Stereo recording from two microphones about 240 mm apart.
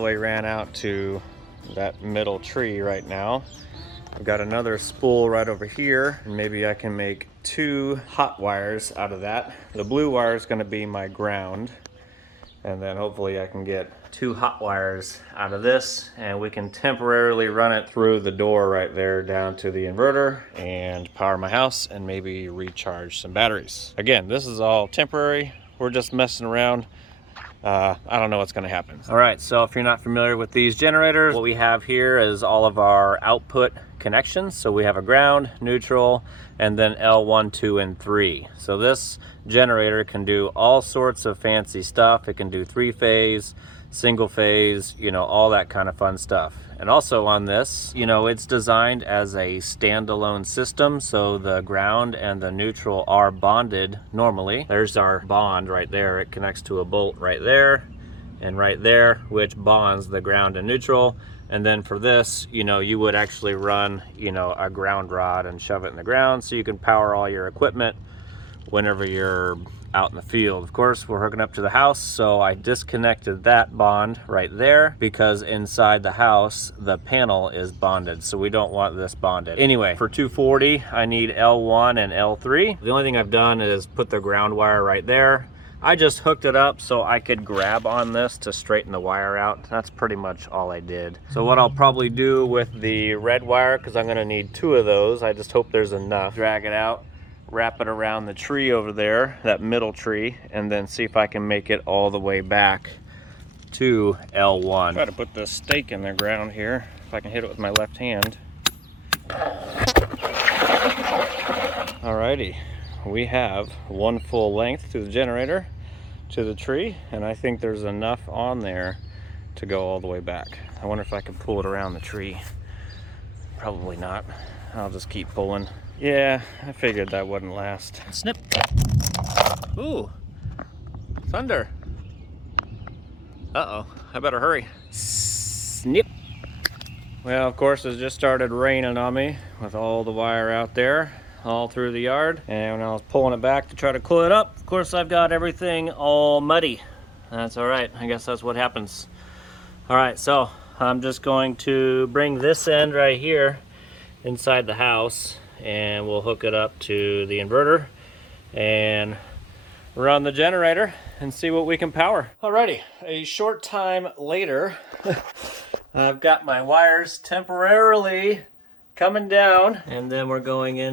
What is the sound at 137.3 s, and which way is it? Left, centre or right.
Speech, centre.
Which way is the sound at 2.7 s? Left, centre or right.
Centre.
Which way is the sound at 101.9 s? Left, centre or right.
Centre.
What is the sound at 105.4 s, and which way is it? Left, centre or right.
Speech, centre.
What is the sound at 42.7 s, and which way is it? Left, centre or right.
Speech, centre.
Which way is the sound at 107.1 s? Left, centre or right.
Centre.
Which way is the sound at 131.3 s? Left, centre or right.
Centre.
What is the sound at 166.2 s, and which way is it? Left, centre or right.
Speech, centre.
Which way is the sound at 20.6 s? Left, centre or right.
Centre.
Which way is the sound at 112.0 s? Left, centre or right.
Centre.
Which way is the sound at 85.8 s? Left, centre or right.
Centre.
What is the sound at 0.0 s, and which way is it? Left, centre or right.
Speech, centre.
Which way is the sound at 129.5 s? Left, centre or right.
Centre.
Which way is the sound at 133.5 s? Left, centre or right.
Centre.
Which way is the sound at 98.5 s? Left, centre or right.
Centre.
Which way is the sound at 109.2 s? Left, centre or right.
Centre.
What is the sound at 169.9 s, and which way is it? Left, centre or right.
Speech, centre.